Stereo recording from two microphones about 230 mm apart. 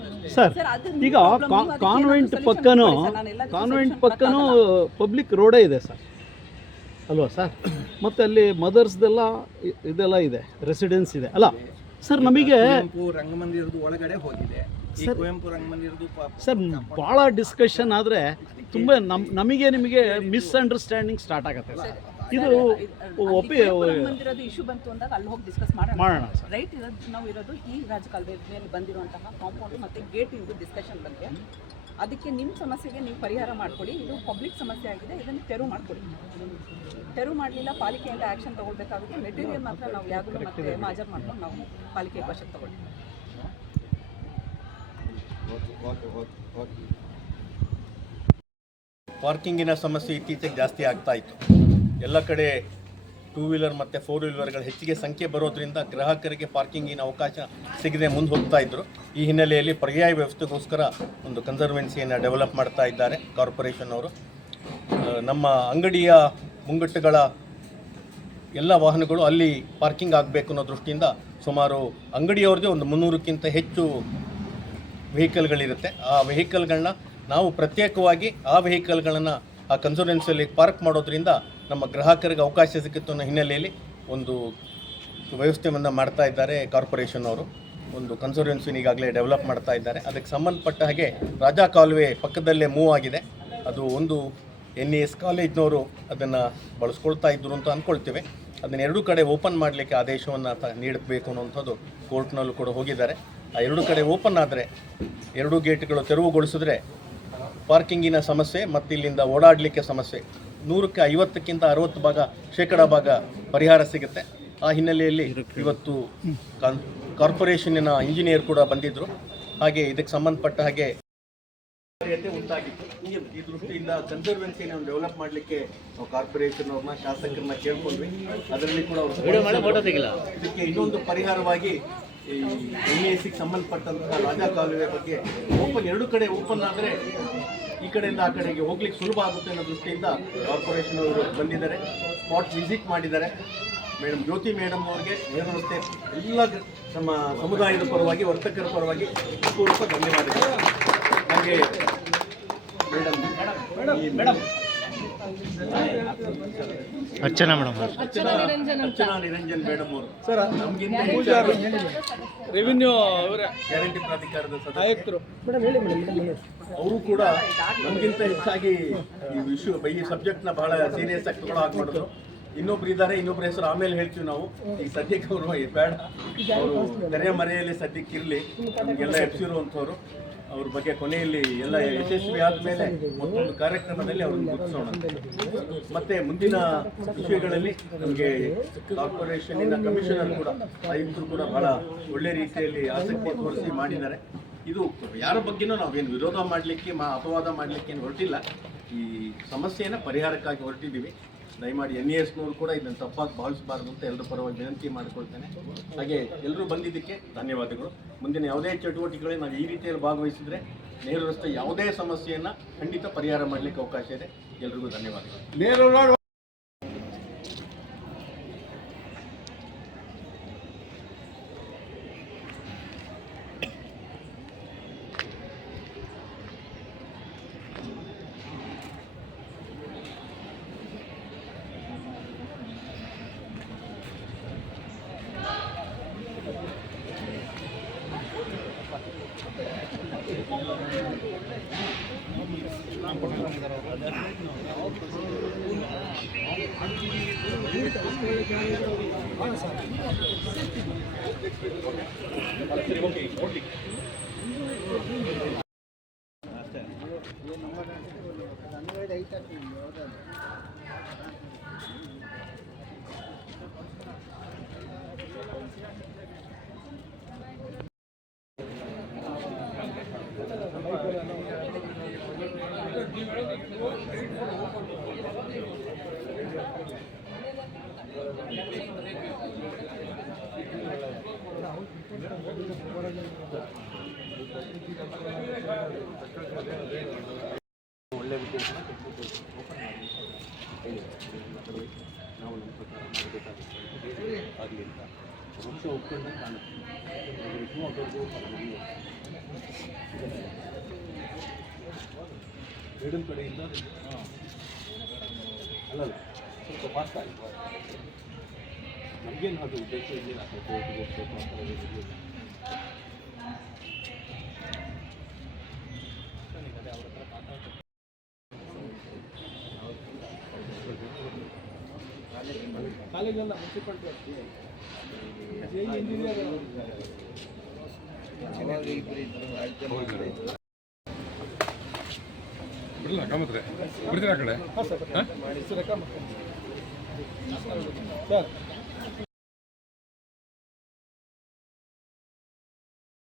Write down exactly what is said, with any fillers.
Sir ಈಗ convent ಪಕ್ಕನೂ convent ಪಕ್ಕನೂ public ರೋಡೇ ಇದೆ sir ಅಲ್ವಾ ಸರ್, ಮತ್ತು ಅಲ್ಲಿ ಮದರ್ಸ್ದೆಲ್ಲ ಇದೆಲ್ಲ ಇದೆ, ರೆಸಿಡೆನ್ಸ್ ಇದೆ ಅಲ್ಲ ಸರ್. ನಮಗೆ ರಂಗಮಂದಿರದ ಒಳಗಡೆ ಹೋಗಿದೆ ಸರ್, ಕುವೆಂಪು ರಂಗಮಂದಿರದು ಸರ್ ಭಾಳ ಡಿಸ್ಕಷನ್ ಆದರೆ ತುಂಬ ನಮ್ ನಮಗೆ ನಿಮಗೆ ಮಿಸ್ಅಂಡರ್ಸ್ಟ್ಯಾಂಡಿಂಗ್ ಸ್ಟಾರ್ಟ್ ಆಗುತ್ತೆ ಸರ್. ಇದು ಒಪ್ಪಿ ಮಂದಿರದ್ದು ಇಶ್ಯೂ ಬಂತು ಅಂದಾಗ ಅಲ್ಲಿ ಹೋಗಿ ಡಿಸ್ಕಸ್ ಮಾಡೋಣ ರೈಟ್. ಇರೋದು ನಾವು ಇರೋದು ಈ ರಾಜಕಾಲುವೆ ಮೇಲೆ ಬಂದಿರುವಂತಹ ಕಾಂಪೌಂಡ್ ಮತ್ತು ಗೇಟ್ ಇಂದು ಡಿಸ್ಕಷನ್ ಬಗ್ಗೆ, ಅದಕ್ಕೆ ನಿಮ್ಮ ಸಮಸ್ಯೆಗೆ ನೀವು ಪರಿಹಾರ ಮಾಡಿಕೊಡಿ. ಇದು ಪಬ್ಲಿಕ್ ಸಮಸ್ಯೆ ಆಗಿದೆ, ಇದನ್ನು ತೆರವು ಮಾಡಿಕೊಡಿ. ತೆರವು ಮಾಡಲಿಲ್ಲ ಪಾಲಿಕೆಯಿಂದ ಆ್ಯಕ್ಷನ್ ತೊಗೊಳ್ಬೇಕಾಗುತ್ತೆ. ಮೆಟೀರಿಯಲ್ ಮಾತ್ರ ನಾವು ಯಾವಾಗಲೂ ಮತ್ತೆ ಮಾಜರ್ ಮಾಡ್ಕೊಂಡು ನಾವು ಪಾಲಿಕೆ ವಶಕ್ಕೆ ತಗೊಳ್ತೀವಿ. ಪಾರ್ಕಿಂಗಿನ ಸಮಸ್ಯೆ ಇತ್ತೀಚೆಗೆ ಜಾಸ್ತಿ ಆಗ್ತಾ ಇತ್ತು. ಎಲ್ಲ ಕಡೆ ಟೂ ವೀಲರ್ ಮತ್ತು ಫೋರ್ ವೀಲರ್ಗಳ ಹೆಚ್ಚಿಗೆ ಸಂಖ್ಯೆ ಬರೋದ್ರಿಂದ ಗ್ರಾಹಕರಿಗೆ ಪಾರ್ಕಿಂಗಿನ ಅವಕಾಶ ಸಿಗದೆ ಮುಂದೆ ಹೋಗ್ತಾ ಇದ್ದರು. ಈ ಹಿನ್ನೆಲೆಯಲ್ಲಿ ಪರ್ಯಾಯ ವ್ಯವಸ್ಥೆಗೋಸ್ಕರ ಒಂದು ಕನ್ಸರ್ವೆನ್ಸಿಯನ್ನು ಡೆವಲಪ್ ಮಾಡ್ತಾ ಇದ್ದಾರೆ ಕಾರ್ಪೊರೇಷನ್ ಅವರು. ನಮ್ಮ ಅಂಗಡಿಯ ಮುಂಗಟ್ಟುಗಳ ಎಲ್ಲ ವಾಹನಗಳು ಅಲ್ಲಿ ಪಾರ್ಕಿಂಗ್ ಆಗಬೇಕು ಅನ್ನೋ ದೃಷ್ಟಿಯಿಂದ ಸುಮಾರು ಅಂಗಡಿಯವ್ರದ್ದೇ ಒಂದು ಮುನ್ನೂರಕ್ಕಿಂತ ಹೆಚ್ಚು ವೆಹಿಕಲ್ಗಳಿರುತ್ತೆ. ಆ ವೆಹಿಕಲ್ಗಳನ್ನ ನಾವು ಪ್ರತ್ಯೇಕವಾಗಿ ಆ ವೆಹಿಕಲ್ಗಳನ್ನು ಆ ಕನ್ಸರ್ವೆನ್ಸಿಯಲ್ಲಿ ಪಾರ್ಕ್ ಮಾಡೋದ್ರಿಂದ ನಮ್ಮ ಗ್ರಾಹಕರಿಗೆ ಅವಕಾಶ ಸಿಕ್ಕಿತ್ತು ಅನ್ನೋ ಹಿನ್ನೆಲೆಯಲ್ಲಿ ಒಂದು ವ್ಯವಸ್ಥೆಯನ್ನು ಮಾಡ್ತಾ ಇದ್ದಾರೆ ಕಾರ್ಪೊರೇಷನ್ ಅವರು. ಒಂದು ಕನ್ಸರ್ವೆನ್ಸಿನ ಈಗಾಗಲೇ ಡೆವಲಪ್ ಮಾಡ್ತಾ ಇದ್ದಾರೆ. ಅದಕ್ಕೆ ಸಂಬಂಧಪಟ್ಟ ಹಾಗೆ ರಾಜಾ ಕಾಲುವೆ ಪಕ್ಕದಲ್ಲೇ ಮೂವ್ ಆಗಿದೆ. ಅದು ಒಂದು ಎನ್ ಇ ಎಸ್ ಕಾಲೇಜ್ನವರು ಅದನ್ನು ಬಳಸ್ಕೊಳ್ತಾ ಇದ್ದರು ಅಂತ ಅಂದ್ಕೊಳ್ತೇವೆ. ಅದನ್ನು ಎರಡೂ ಕಡೆ ಓಪನ್ ಮಾಡಲಿಕ್ಕೆ ಆದೇಶವನ್ನು ನೀಡಬೇಕು ಅನ್ನುವಂಥದ್ದು ಕೋರ್ಟ್ನಲ್ಲೂ ಕೂಡ ಹೋಗಿದ್ದಾರೆ. ಆ ಎರಡೂ ಕಡೆ ಓಪನ್ ಆದರೆ, ಎರಡೂ ಗೇಟ್ಗಳು ತೆರವುಗೊಳಿಸಿದ್ರೆ ಪಾರ್ಕಿಂಗಿನ ಸಮಸ್ಯೆ ಮತ್ತು ಇಲ್ಲಿಂದ ಓಡಾಡಲಿಕ್ಕೆ ಸಮಸ್ಯೆ ನೂರಕ್ಕೆ ಐವತ್ತಕ್ಕಿಂತ ಅರವತ್ತು ಭಾಗ ಶೇಕಡ ಭಾಗ ಪರಿಹಾರ ಸಿಗುತ್ತೆ. ಆ ಹಿನ್ನೆಲೆಯಲ್ಲಿ ಇವತ್ತು ಕಾರ್ಪೊರೇಷನ್ನಿನ ಇಂಜಿನಿಯರ್ ಕೂಡ ಬಂದಿದ್ದರು. ಹಾಗೆ ಇದಕ್ಕೆ ಸಂಬಂಧಪಟ್ಟ ಹಾಗೆ ಉಂಟಾಗಿತ್ತು. ಈ ದೃಷ್ಟಿಯಿಂದ ಕನ್ಸರ್ವೆನ್ಸಿನ ಡೆವಲಪ್ ಮಾಡಲಿಕ್ಕೆ ನಾವು ಕಾರ್ಪೊರೇಷನ್ ಅವ್ರನ್ನ ಶಾಸಕರನ್ನ ಕೇಳ್ಕೊಂಡ್ವಿ. ಅದರಲ್ಲಿ ಕೂಡ ಇದಕ್ಕೆ ಇನ್ನೊಂದು ಪರಿಹಾರವಾಗಿ ಈ ಎನ್ ಎ ಸಿಗೆ ಸಂಬಂಧಪಟ್ಟಂತಹ ರಾಜಾ ಕಾಲುವೆ ಬಗ್ಗೆ ಓಪನ್ ಎರಡು ಕಡೆ ಓಪನ್ ಆದರೆ ಈ ಕಡೆಯಿಂದ ಆ ಕಡೆಗೆ ಹೋಗ್ಲಿಕ್ಕೆ ಸುಲಭ ಆಗುತ್ತೆ ಅನ್ನೋ ದೃಷ್ಟಿಯಿಂದ ಕಾರ್ಪೊರೇಷನ್ ಅವರು ಬಂದಿದ್ದಾರೆ, ಸ್ಪಾಟ್ ವಿಸಿಟ್ ಮಾಡಿದ್ದಾರೆ. ಮೇಡಮ್ ಜ್ಯೋತಿ ಮೇಡಮ್ ಅವ್ರಿಗೆ ವ್ಯವಸ್ಥೆ ಎಲ್ಲ ನಮ್ಮ ಸಮುದಾಯದ ಪರವಾಗಿ ವರ್ತಕರ ಪರವಾಗಿ ಪೂರ್ವಕ ಧನ್ಯವಾದಗಳು. ಹಾಗೆ madam madam Archana madam Archana Niranjan madam ಅವರು ಸರ್ ನಮಗಿಂತ ರೆವಿನ್ಯೂ ಗ್ಯಾರಂಟಿ ಪ್ರಾಧಿಕಾರದ ಸದಸ್ಯರು ಅವರು ಕೂಡ ನಮಗಿಂತ ಹೆಚ್ಚಾಗಿ ಈ ವಿಷಯ ಈ ಸಬ್ಜೆಕ್ಟ್ನ ಬಹಳ ಸೀರಿಯಸ್ ಆಗಿ ತಗೊಳ್ಳೋ ಹಾಗೆ ಮಾಡಿದ್ರು. ಇನ್ನೊಬ್ರು ಇದ್ದಾರೆ, ಇನ್ನೊಬ್ರ ಹೆಸರು ಆಮೇಲೆ ಹೇಳ್ತೀವಿ ನಾವು. ಈಗ ಸದ್ಯಕ್ಕೆ ಅವರು ಬೇಡ, ಅವರು ತೆರೆ ಮರೆಯಲ್ಲಿ ಸದ್ಯಕ್ಕೆ ಇರಲಿ, ನಮಗೆಲ್ಲ ಎಪ್ಸಿರುವಂಥವ್ರು. ಅವ್ರ ಬಗ್ಗೆ ಕೊನೆಯಲ್ಲಿ ಎಲ್ಲ ಯಶಸ್ವಿ ಆದಮೇಲೆ ಮತ್ತೊಂದು ಕಾರ್ಯಕ್ರಮದಲ್ಲಿ ಅವ್ರನ್ನ ಗುರುತಿಸೋಣ. ಮತ್ತು ಮುಂದಿನ ವಿಷಯಗಳಲ್ಲಿ ನಮಗೆ ಕಾರ್ಪೊರೇಷನ್ನಿನ ಕಮಿಷನರ್ ಕೂಡ ಆಯುಕ್ತರು ಕೂಡ ಬಹಳ ಒಳ್ಳೆ ರೀತಿಯಲ್ಲಿ ಆಸಕ್ತಿ ತೋರಿಸಿ ಮಾಡಿದ್ದಾರೆ. ಇದು ಯಾರ ಬಗ್ಗೆನೂ ನಾವೇನು ವಿರೋಧ ಮಾಡಲಿಕ್ಕೆ ಮಾ ಅಪವಾದ ಮಾಡಲಿಕ್ಕೆ ಏನು ಹೊರಟಿಲ್ಲ, ಈ ಸಮಸ್ಯೆಯನ್ನು ಪರಿಹಾರಕ್ಕಾಗಿ ಹೊರಟಿದ್ದೀವಿ. ದಯಮಾಡಿ ಎನ್ ಇ ಎಸ್ನವರು ಕೂಡ ಇದನ್ನು ತಪ್ಪಾಗಿ ಭಾವಿಸಬಾರ್ದು ಅಂತ ಎಲ್ಲರ ಪರವಾಗಿ ವಿನಂತಿ ಮಾಡಿಕೊಳ್ತೇನೆ. ಹಾಗೆ ಎಲ್ಲರೂ ಬಂದಿದ್ದಕ್ಕೆ ಧನ್ಯವಾದಗಳು. ಮುಂದಿನ ಯಾವುದೇ ಚಟುವಟಿಕೆಗಳಲ್ಲಿ ನಾವು ಈ ರೀತಿಯಲ್ಲಿ ಭಾಗವಹಿಸಿದರೆ ನೆಹರು ರಸ್ತೆ ಯಾವುದೇ ಸಮಸ್ಯೆಯನ್ನು ಖಂಡಿತ ಪರಿಹಾರ ಮಾಡಲಿಕ್ಕೆ ಅವಕಾಶ ಇದೆ. ಎಲ್ರಿಗೂ ಧನ್ಯವಾದಗಳು. ನೆಹರು ಒಳ್ಳೆ ವಿದ್ಯಾರ್ಥಿ ಓಪನ್ ಮಾಡಿ ಹೇಳಿ ನಾವು ನಮ್ಮ ಪ್ರಕಾರ ಮಾಡಬೇಕಾಗುತ್ತೆ ಆಗಲಿ ಅಂತ ವಂಶ ಒಪ್ಕೊಂಡಂಗೆ ಕಾಣುತ್ತೆ. ಮೇಡಮ್ ಕಡೆಯಿಂದ ಅಲ್ಲಲ್ಲ ಸ್ವಲ್ಪ ಫಾಸ್ಟ್ ಆಗಿ ನಮಗೇನು ಅದು ಉದ್ದೇಶ ಇರಲಿಲ್ಲ. ಕೋರ್ಟ್ಗೆ ಹೋಗ್ಬೇಕು ಆ ಥರ ಇರಲಿಲ್ಲ. ಅವ್ರ ಹತ್ರ ಮಾತಾಡ್ತಾರೆ. ಕಾಲೇಜಲ್ಲ ಮುನ್ಸಿಪಾಲ್ಟಿ ಇಂಜಿನಿಯರ್ ಬಿಡಲ್ಲ ಕಾಮತ್ರೆ ಬಿಡ್ತೀರಾ ಕಡೆ ಸರ್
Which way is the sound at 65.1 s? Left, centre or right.
Centre.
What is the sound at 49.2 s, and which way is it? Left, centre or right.
Speech, centre.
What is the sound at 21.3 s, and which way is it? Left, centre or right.
Speech, centre.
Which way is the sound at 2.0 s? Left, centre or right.
Right.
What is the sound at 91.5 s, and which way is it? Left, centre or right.
A man's voice, centre.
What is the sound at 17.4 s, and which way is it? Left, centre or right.
Speech, right.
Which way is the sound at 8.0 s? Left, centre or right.
Centre.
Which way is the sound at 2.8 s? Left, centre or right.
Centre.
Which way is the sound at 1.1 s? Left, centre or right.
Centre.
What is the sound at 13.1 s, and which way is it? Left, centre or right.
A man's voice, left.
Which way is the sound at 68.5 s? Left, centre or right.
Centre.